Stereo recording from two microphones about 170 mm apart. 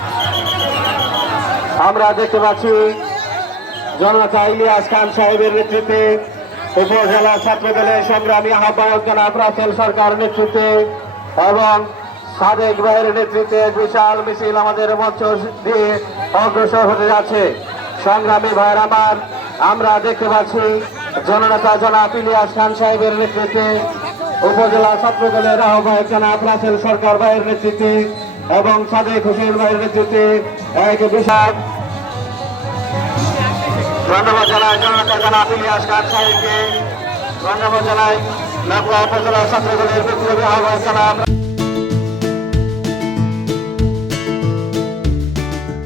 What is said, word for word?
আমরা দেখতে পাচ্ছি জনতা ইলিয়াস খান সাহেবের নেতৃত্বে উপজেলা ছাত্র দলের সংগ্রামী আহ্বায়ক জনাব রাসেল সরকার নেতৃত্বে এবং সাদেক ভাইয়ের নেতৃত্বে বিশাল মিছিল আমাদের মঞ্চ দিয়ে অগ্রসর হতে যাচ্ছে। সংগ্রামী ভাইয়ের আমার, আমরা দেখতে পাচ্ছি জননেতা জনাব ইলিয়াস খান সাহেবের নেতৃত্বে উপজেলা ছাত্র দলের আহ্বায়ক জনাব রাসেল সরকার ভাইয়ের নেতৃত্বে এবং সাদেক হোসেন ভাইয়ের নেতৃত্বে এক বিশাল ধন্যবাদ জানাই জননেতা জনাব ইলিয়াস খান সাহেবকে। ধন্যবাদ জানাই নগর উপজেলা ছাত্র দলের বিপ্লবী আহ্বায়ক জনাব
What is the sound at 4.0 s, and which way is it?
A man's voice, 35° left (ahead or behind).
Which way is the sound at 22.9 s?
30° left (ahead or behind).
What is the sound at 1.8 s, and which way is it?
A man's voice, 20° left (ahead or behind).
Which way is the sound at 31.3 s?
Centre (ahead or behind).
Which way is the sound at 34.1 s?
5° left (ahead or behind).